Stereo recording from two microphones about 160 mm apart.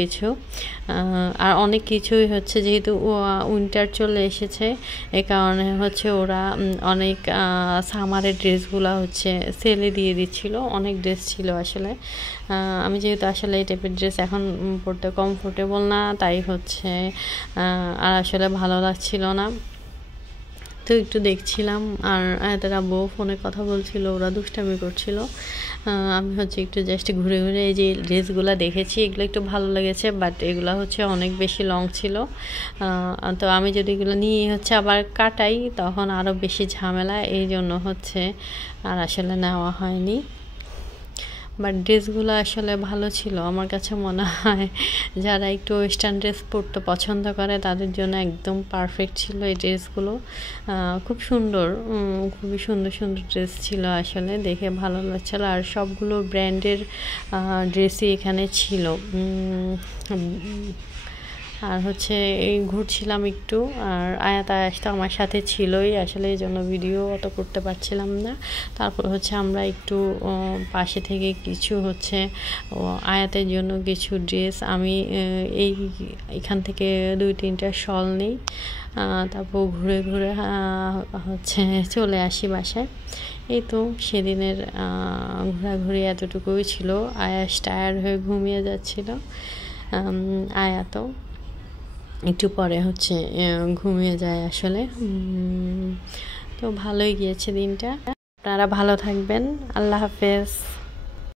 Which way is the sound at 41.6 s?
15° left (ahead or behind).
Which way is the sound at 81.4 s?
20° left (ahead or behind).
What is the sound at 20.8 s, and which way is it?
A woman's voice, 15° left (ahead or behind).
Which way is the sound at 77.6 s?
15° left (ahead or behind).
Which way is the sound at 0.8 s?
10° left (ahead or behind).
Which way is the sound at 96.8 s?
20° left (ahead or behind).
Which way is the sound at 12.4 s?
15° left (ahead or behind).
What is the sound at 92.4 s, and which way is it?
Speech, 20° left (ahead or behind).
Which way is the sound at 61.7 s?
15° left (ahead or behind).